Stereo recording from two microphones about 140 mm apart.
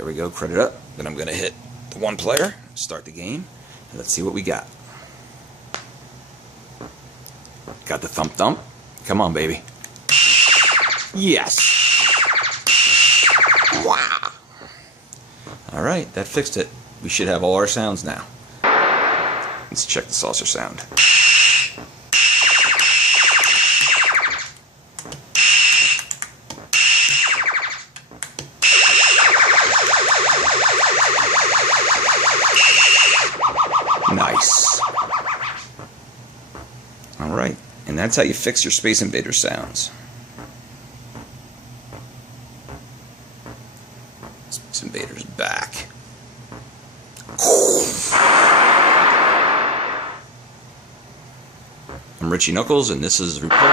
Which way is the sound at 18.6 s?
45° right (ahead or behind).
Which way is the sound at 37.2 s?
10° right (ahead or behind).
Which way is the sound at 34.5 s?
30° right (ahead or behind).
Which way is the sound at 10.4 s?
40° right (ahead or behind).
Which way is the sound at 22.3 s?
35° right (ahead or behind).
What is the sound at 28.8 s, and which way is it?
Music, 35° right (ahead or behind).